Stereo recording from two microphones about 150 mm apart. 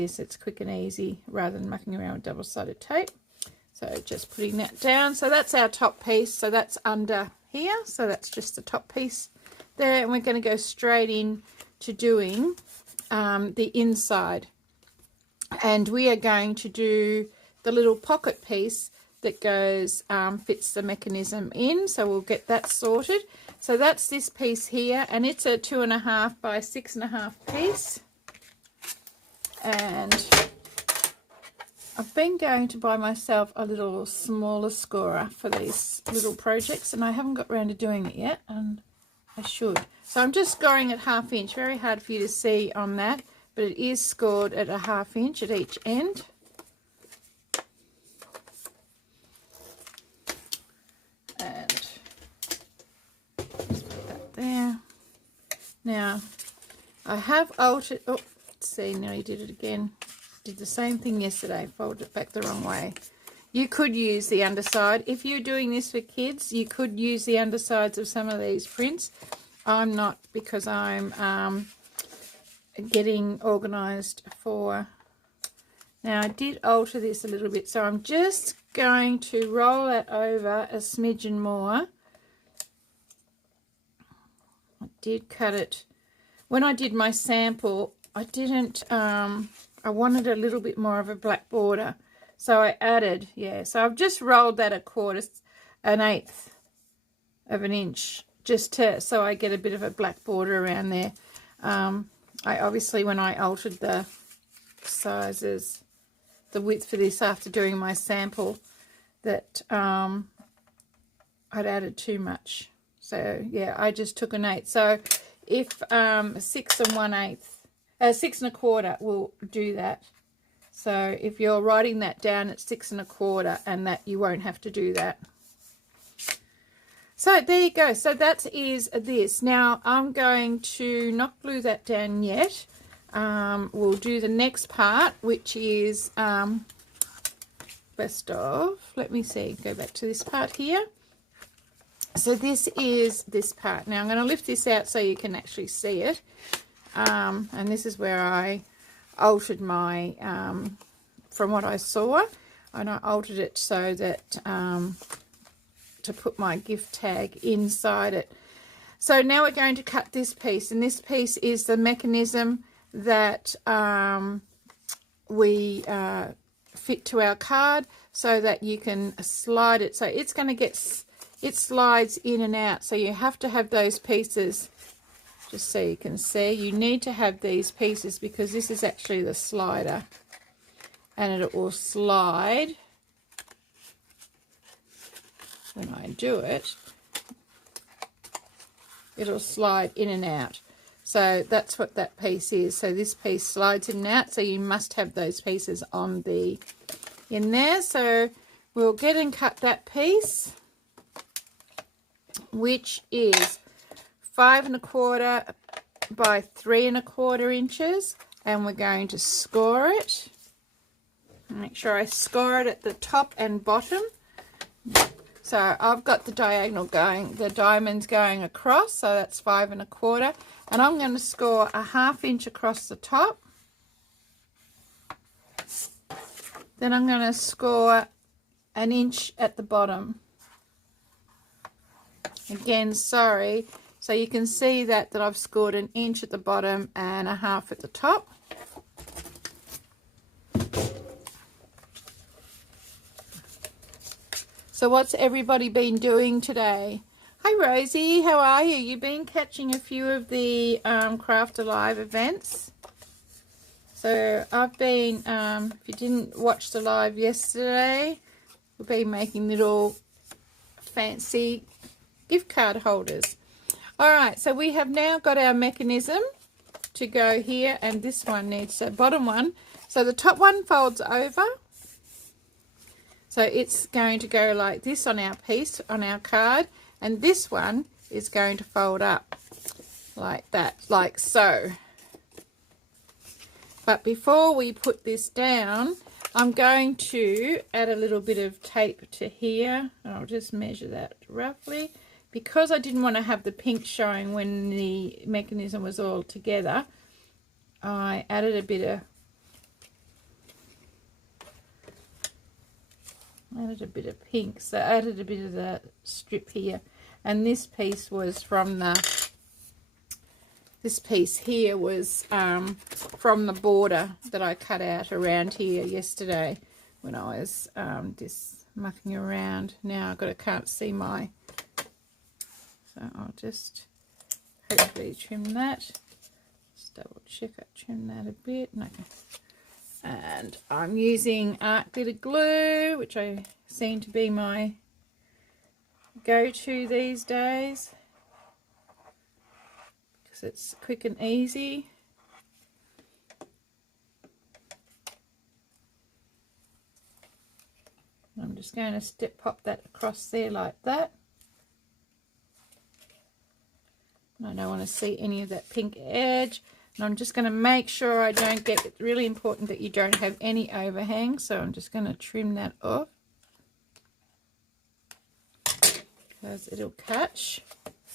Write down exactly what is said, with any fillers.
It's quick and easy rather than mucking around with double-sided tape. So just putting that down. So that's our top piece. So that's under here. So that's just the top piece there. And we're going to go straight in to doing um, the inside. And we are going to do the little pocket piece that goes, um, fits the mechanism in. So we'll get that sorted. So that's this piece here. And it's a two and a half by six and a half piece. And I've been going to buy myself a little smaller scorer for these little projects, and I haven't got around to doing it yet, and I should. So I'm just scoring at half inch. Very hard for you to see on that, but it is scored at a half inch at each end. And just put that there. Now, I have altered... Oh, let's see, nearly did it again. Did the same thing yesterday, folded it back the wrong way. You could use the underside. If you're doing this for kids, you could use the undersides of some of these prints. I'm not, because I'm um, getting organised for... Now, I did alter this a little bit, so I'm just going to roll that over a smidgen more. I did cut it. When I did my sample, I didn't... Um, I wanted a little bit more of a black border, so I added, yeah, so I've just rolled that a quarter, an eighth of an inch, just to, so I get a bit of a black border around there. Um, I obviously, when I altered the sizes, the width for this after doing my sample, that um, I'd added too much. So, yeah, I just took an eighth. So, if um, six and one eighth, Uh, six and a quarter will do that. So if you're writing that down at six and a quarter, and that you won't have to do that. So there you go. So that is this. Now I'm going to not glue that down yet. Um, we'll do the next part, which is um, best of. Let me see. Go back to this part here. So this is this part. Now I'm going to lift this out so you can actually see it. Um, and this is where I altered my, um, from what I saw, and I altered it so that, um, to put my gift tag inside it. So now we're going to cut this piece, and this piece is the mechanism that um, we uh, fit to our card so that you can slide it. So it's going to get, it slides in and out, so you have to have those pieces. Just so you can see, you need to have these pieces because this is actually the slider, and it will slide when I do it, it'll slide in and out. So that's what that piece is. So this piece slides in and out, so you must have those pieces on the in there. So we'll get and cut that piece, which is five and a quarter by three and a quarter inches, and we're going to score it. Make sure I score it at the top and bottom. So I've got the diagonal going, the diamonds going across, so that's five and a quarter, and I'm going to score a half inch across the top. Then I'm going to score an inch at the bottom. Again, sorry, so you can see that that I've scored an inch at the bottom and a half at the top. So what's everybody been doing today? Hi Rosie, how are you? You've been catching a few of the um, Craft Alive events. So I've been, um, if you didn't watch the live yesterday, we've been making little fancy gift card holders. Alright, so we have now got our mechanism to go here, and this one needs the bottom one. So the top one folds over. So it's going to go like this on our piece, on our card, and this one is going to fold up like that, like so. But before we put this down, I'm going to add a little bit of tape to here. I'll just measure that roughly. Because I didn't want to have the pink showing when the mechanism was all together, I added a bit of added a bit of pink, so I added a bit of the strip here, and this piece was from the this piece here was um, from the border that I cut out around here yesterday when I was um, just mucking around. Now I've got to can't see my, so I'll just hopefully trim that. Just double check I trim that a bit. Okay. And I'm using art glitter glue, which I seem to be my go-to these days because it's quick and easy. I'm just going to step pop that across there like that. I don't want to see any of that pink edge. And I'm just going to make sure I don't get, it's really important that you don't have any overhang, so I'm just going to trim that off because it'll catch.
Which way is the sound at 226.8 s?
25° right (ahead or behind).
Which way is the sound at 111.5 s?
20° right (ahead or behind).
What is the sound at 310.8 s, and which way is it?
Speech, 30° right (ahead or behind).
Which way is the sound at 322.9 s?
10° right (ahead or behind).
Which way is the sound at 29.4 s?
25° right (ahead or behind).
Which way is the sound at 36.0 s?
25° right (ahead or behind).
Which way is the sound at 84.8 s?
25° right (ahead or behind).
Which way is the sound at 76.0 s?
15° right (ahead or behind).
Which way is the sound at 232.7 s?
25° right (ahead or behind).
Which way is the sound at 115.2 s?
30° right (ahead or behind).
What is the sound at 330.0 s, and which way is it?
Speech, 55° right (ahead or behind).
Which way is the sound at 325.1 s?
35° right (ahead or behind).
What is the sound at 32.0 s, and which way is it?
Speech, 25° right (ahead or behind).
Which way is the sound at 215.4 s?
25° right (ahead or behind).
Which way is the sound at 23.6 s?
30° right (ahead or behind).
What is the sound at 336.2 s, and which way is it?
Speech, 50° right (ahead or behind).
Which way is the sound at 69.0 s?
25° right (ahead or behind).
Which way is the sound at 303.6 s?
40° right (ahead or behind).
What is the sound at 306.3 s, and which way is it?
Speech, 25° right (ahead or behind).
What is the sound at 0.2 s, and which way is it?
Speech, 25° right (ahead or behind).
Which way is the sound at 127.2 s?
25° right (ahead or behind).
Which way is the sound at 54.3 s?
20° right (ahead or behind).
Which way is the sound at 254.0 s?
30° right (ahead or behind).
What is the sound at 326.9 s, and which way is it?
Speech, 35° right (ahead or behind).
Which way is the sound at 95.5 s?
15° right (ahead or behind).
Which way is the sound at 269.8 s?
30° right (ahead or behind).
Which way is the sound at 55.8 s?
30° right (ahead or behind).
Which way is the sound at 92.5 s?
25° right (ahead or behind).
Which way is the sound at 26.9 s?
20° left (ahead or behind).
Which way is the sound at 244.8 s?
35° right (ahead or behind).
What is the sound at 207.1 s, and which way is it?
Speech, 30° right (ahead or behind).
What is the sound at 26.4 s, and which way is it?
Speech, 5° left (ahead or behind).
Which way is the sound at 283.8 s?
30° right (ahead or behind).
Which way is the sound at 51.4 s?
15° left (ahead or behind).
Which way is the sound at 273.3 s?
30° right (ahead or behind).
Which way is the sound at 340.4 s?
50° right (ahead or behind).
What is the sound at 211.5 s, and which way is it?
Speech, 5° right (ahead or behind).